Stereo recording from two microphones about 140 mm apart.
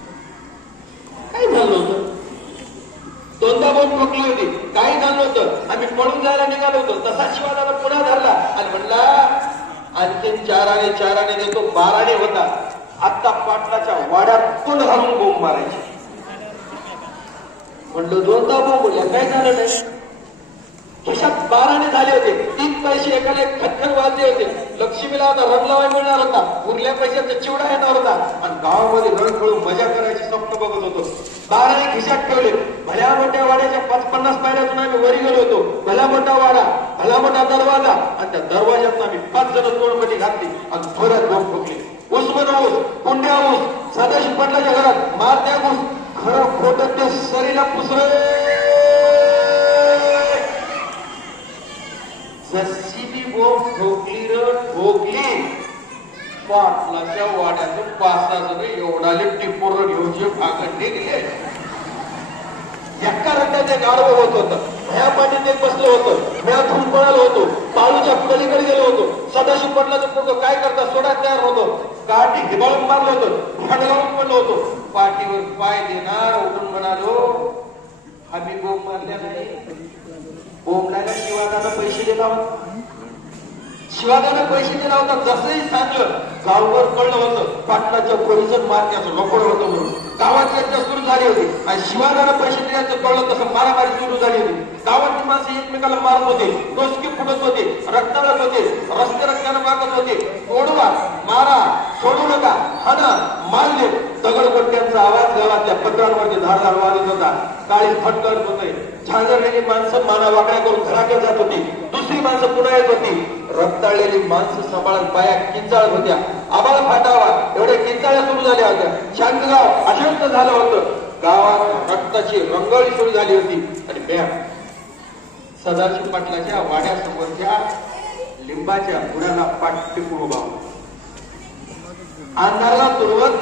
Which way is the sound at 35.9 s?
30° right (ahead or behind).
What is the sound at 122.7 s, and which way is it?
Speech, 30° right (ahead or behind).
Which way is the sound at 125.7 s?
35° right (ahead or behind).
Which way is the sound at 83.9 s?
25° right (ahead or behind).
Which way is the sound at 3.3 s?
35° right (ahead or behind).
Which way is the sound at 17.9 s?
35° right (ahead or behind).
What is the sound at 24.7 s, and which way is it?
A man's voice, 35° right (ahead or behind).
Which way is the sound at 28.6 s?
25° right (ahead or behind).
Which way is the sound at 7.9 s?
35° right (ahead or behind).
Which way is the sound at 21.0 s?
45° right (ahead or behind).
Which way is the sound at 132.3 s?
25° right (ahead or behind).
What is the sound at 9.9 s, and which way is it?
A man's voice, 35° right (ahead or behind).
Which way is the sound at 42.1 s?
25° right (ahead or behind).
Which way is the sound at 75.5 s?
25° right (ahead or behind).